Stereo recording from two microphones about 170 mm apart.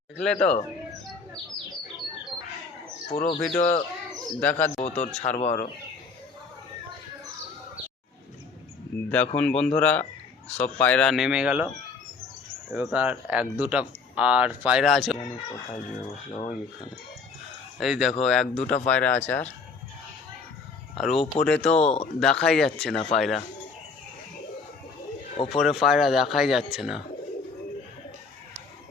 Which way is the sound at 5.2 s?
40° left (ahead or behind).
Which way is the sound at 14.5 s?
5° right (ahead or behind).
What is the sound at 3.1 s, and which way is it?
Speech, 50° left (ahead or behind).